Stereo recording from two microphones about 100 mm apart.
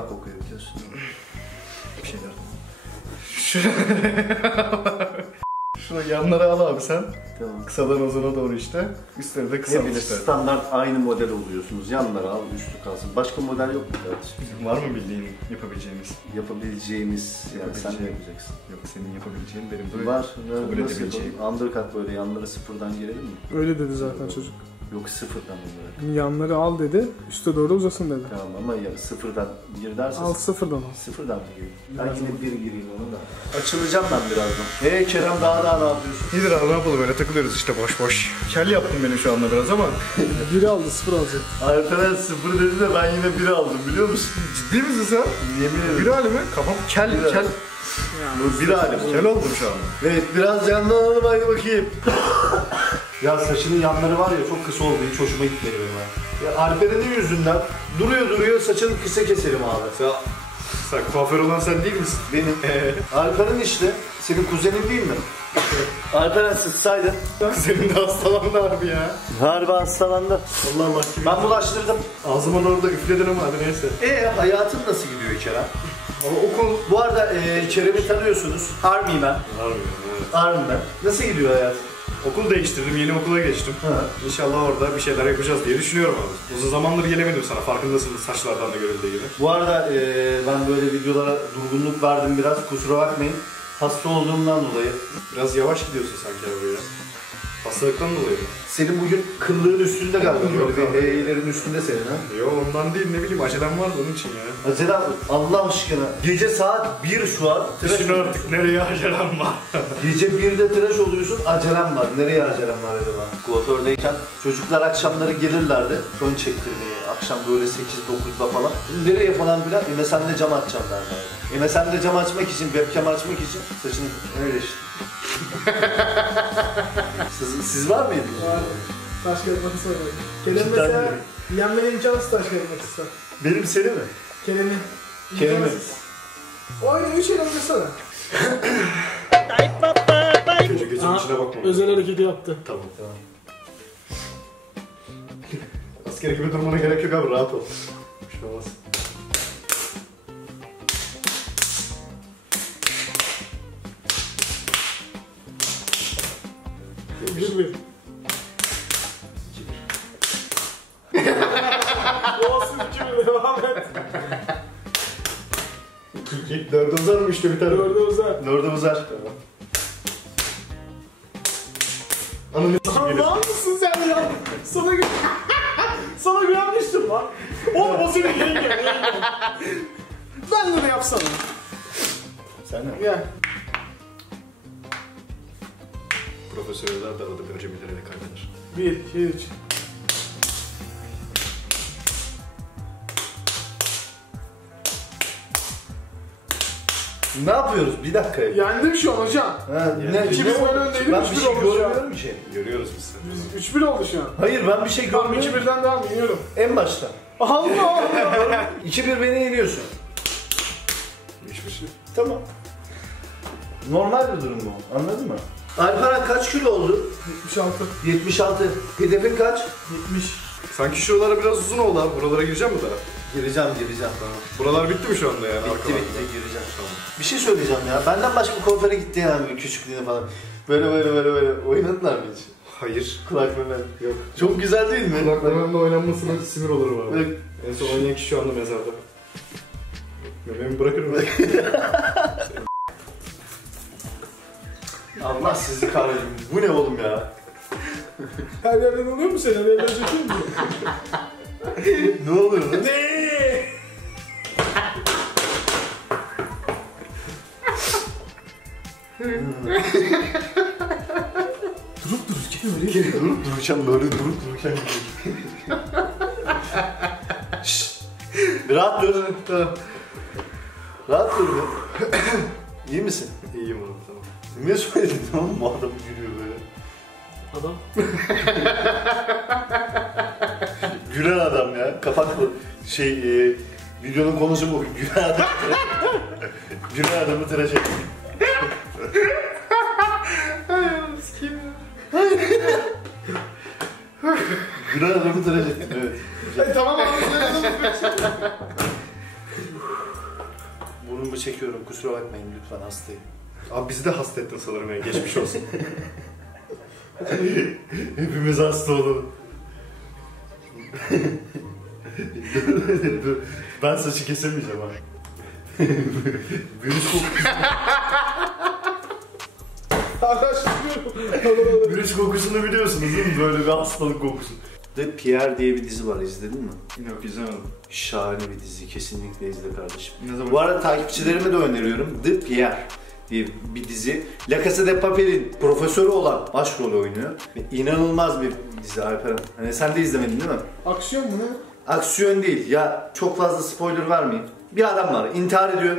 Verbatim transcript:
Koku yapıyorsun. Bir şeyler. Şunu yanlara al abi sen. Tamam. Kısadan uzuna doğru işte. Üstleri de kısabilirsin. Standart aynı model oluyorsunuz. Yanlara al, üstü kalsın. Başka model yok mu kardeşim? Var mı bildiğin yapabileceğimiz? Yapabileceğimiz. Yani sen ne yapacaksın? Yok, senin yapabileceğin benim böyle var. Kabul edebileceğim. Undercut böyle yanlara sıfırdan girelim mi? Öyle dedi zaten çocuk. Yok sıfırdan olarak. Yanları al dedi, üste doğru uzasın dedi. Tamam ama ya sıfırdan gir dersen... Al sıfırdan al. Sıfırdan mı gireyim? Ben yine bir gireyim onu da. Açılacağım ben birazdan. Hey Kerem, daha daha ne yapıyorsun? İyidir abi, ne yapalım, böyle takılıyoruz işte boş boş. Kel yaptım beni şu anda biraz ama. Biri aldı, sıfır alacak. Arkadaş sıfır dedi de ben yine biri aldım biliyor musun? Ciddi misin sen? Yemin ederim. Bir hali mi? Kafam kel, bir kel. Bu bir hali mi? Kel oldum şu an. Evet, biraz canlanalım hadi bakayım. Ya saçının yanları var ya çok kısa oldu, hiç hoşuma gitmedi benim ha. Ya Alperen'in yüzünden duruyor duruyor saçını kısa keserim abi. Sen, sen kuaför olan sen değil misin? Benim. Alperen işte, senin kuzenin değil mi? Alperen sıçsaydın. Senin de hastalandı harbi ya. Harbi hastalandı. Allah Allah. Ben bulaştırdım. Ağzıma doğru da üfledin ama hadi neyse. Eee hayatın nasıl gidiyor Kerem? Ama o konu... Bu arada e, Kerem'i tanıyorsunuz. Army man. Army man, evet. Army man. Nasıl gidiyor hayat? Okul değiştirdim, yeni okula geçtim. Ha. İnşallah orada bir şeyler yapacağız diye düşünüyorum abi. Uzun zamandır gelemedim sana, farkındasın saçlardan da görüldüğü gibi. Bu arada e, ben böyle videolara durgunluk verdim biraz, kusura bakmayın. Hasta olduğumdan dolayı. Biraz yavaş gidiyorsun sanki abi ya. Hastalıktan dolayı mı? Senin bugün kıllığın üstünde galiba, böyle bir eğlerin üstünde senin ha? Yok ondan değil, ne bileyim acelem vardı onun için ya. Acelem, Allah aşkına. Gece saat bir şu an. Düşün artık nereye acelem var? Gece birde tıraş oluyorsun, acelem var. Nereye acelem var acaba? Kuafördeyken çocuklar akşamları gelirlerdi. Ön çektirmeye, akşam böyle sekiz dokuzda falan. Nereye falan filan, M S N'de cam açacağım derlerdi. M S N'de cam açmak için, webcam açmak için saçını öyle işte. siz, siz var mıydınız? Var. Taş kağıtmak ister. Kerem mesela yenmene imkansız taş kağıtmak ister. Benim seni mi? Kerem'in. Kerem'in. O aynı üç elim mesela. Gece gecenin içine bakma. Özel hareketi yaptı. Tamam tamam. Asker gibi durmana gerek yok abi, rahat ol. Bir şey olmaz. Bir bir. İki bir. Olsun iki bir, devam et. kırk iki, dörde uzar mı işte bir tane? Dörde uzar. Dörde uzar. Tamam. Ananı s***** ne yapmışsın sen ya? Sana gü... Sana güvenmiştim lan. Oğlum o senin yenge, yenge. Ben de yapsana. Sen ne? Gel. Profesörler de arada bir acemilerle kaybeder. Bir, iki, üç. Ne yapıyoruz? Bir dakika. Yendim şu an hocam. Ha, ne? iki bir oyun öndeydim, ben bir şey görmüyorum bir şey. Görüyoruz biz seni. üç bir oldu şu an. Hayır ben bir şey görmüyorum. iki birden devam yeniyorum. En başta. Allah Allah. iki bir beni yeniyorsun. Hiçbir şey. Tamam. Normal bir durum bu. Anladın mı? Alperen kaç kilo oldu? yetmiş altı. yetmiş altı. Hedefin kaç? yetmiş. Sanki şuralara biraz uzun oldu abi. Buralara gireceğim mi daha? Gireceğim, gireceğim. Tamam. Buralar bitti mi şu anda yani? Bitti, arkalarda? Bitti, gireceğim. Tamam. Bir şey söyleyeceğim ya. Benden başka kuaföre gitti yani küçüklüğüne falan. Böyle böyle böyle böyle oynadılar mı hiç? Hayır. Kulak memem. Yok. Çok güzel değil mi? Kulak mememle oynanmasına sinir olurum abi. Evet. En son oynayan kişi şu anda mezarda. Mememi bırakırım ben. Allah sizi kahretsin. Bu ne oğlum ya? Her yerden oluyor mu sen? Her yerden çekiyor mu? Ne oluyor lan? Ne? Durup dururken öyle. Durup dururken böyle durup dururken Şşş. Rahat dur. Rahat dur. İyi misin? İyiyim oğlum, tamam. Ne söyledin oğlum? Bu adam gülüyor böyle. Adam? Gülen adam ya. Kapaklı şey e, videonun konusu bu. Gülen adam. Gülen adamı tıraş et. Hayır oğlum sikeyim ya. Gülen adamı tıraş et. Evet. Hey, tamam abi. Burnumu çekiyorum. Kusura bakmayın lütfen, hastayım. Abi bizi de hasta ettin sanırım ya. Geçmiş olsun. Hepimiz hasta olalım. Ben saçı kesemeyeceğim abi. Virüs kokusu. Virüs kokusunu biliyorsunuz değil mi? Böyle bir hastalık kokusu. The Pierre diye bir dizi var, izledin mi? Yok, izlemedim. Şahane bir dizi, kesinlikle izle kardeşim. Ne zaman? Bu arada takipçilerime de öneriyorum. The Pierre diye bir dizi. La Casa de Papel'in profesörü olan başrolü oynuyor. İnanılmaz bir dizi Alperen. Hani sen de izlemedin değil mi? Aksiyon mu ne? Aksiyon değil. Ya çok fazla spoiler vermeyeyim. Bir adam var, intihar ediyor.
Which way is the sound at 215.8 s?
5° right (ahead or behind).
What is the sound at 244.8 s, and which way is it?
Speech, centre (ahead or behind).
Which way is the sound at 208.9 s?
10° right (ahead or behind).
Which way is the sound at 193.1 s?
15° left (ahead or behind).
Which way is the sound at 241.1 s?
15° left (ahead or behind).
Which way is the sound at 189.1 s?
10° left (ahead or behind).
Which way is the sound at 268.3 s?
Centre (ahead or behind).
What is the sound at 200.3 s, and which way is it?
Speech, 20° left (ahead or behind).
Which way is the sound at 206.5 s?
10° right (ahead or behind).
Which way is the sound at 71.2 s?
10° left (ahead or behind).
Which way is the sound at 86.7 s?
5° right (ahead or behind).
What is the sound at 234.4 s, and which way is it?
A man's voice, 10° left (ahead or behind).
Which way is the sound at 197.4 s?
15° right (ahead or behind).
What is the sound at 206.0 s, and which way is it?
Speech, centre (ahead or behind).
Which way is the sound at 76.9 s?
5° right (ahead or behind).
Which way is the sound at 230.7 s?
5° left (ahead or behind).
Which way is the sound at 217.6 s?
90° left.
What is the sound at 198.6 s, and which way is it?
Speech, 20° left (ahead or behind).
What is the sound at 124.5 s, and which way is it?
Electric shaver, 5° left (ahead or behind).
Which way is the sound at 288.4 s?
15° right (ahead or behind).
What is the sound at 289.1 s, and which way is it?
Chuckle, 10° right (ahead or behind).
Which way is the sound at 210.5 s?
10° right (ahead or behind).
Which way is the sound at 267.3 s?
10° right (ahead or behind).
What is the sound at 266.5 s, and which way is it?
Chuckle, 5° right (ahead or behind).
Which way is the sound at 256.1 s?
5° left (ahead or behind).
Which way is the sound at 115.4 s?
5° left (ahead or behind).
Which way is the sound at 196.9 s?
15° left (ahead or behind).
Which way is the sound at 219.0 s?
Centre (ahead or behind).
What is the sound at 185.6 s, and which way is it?
Music, centre (ahead or behind).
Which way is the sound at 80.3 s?
5° right (ahead or behind).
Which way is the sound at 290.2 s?
10° right (ahead or behind).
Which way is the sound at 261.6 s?
10° right (ahead or behind).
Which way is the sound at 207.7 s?
5° left (ahead or behind).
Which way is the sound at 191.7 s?
15° right (ahead or behind).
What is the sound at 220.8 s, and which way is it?
Speech, 5° left (ahead or behind).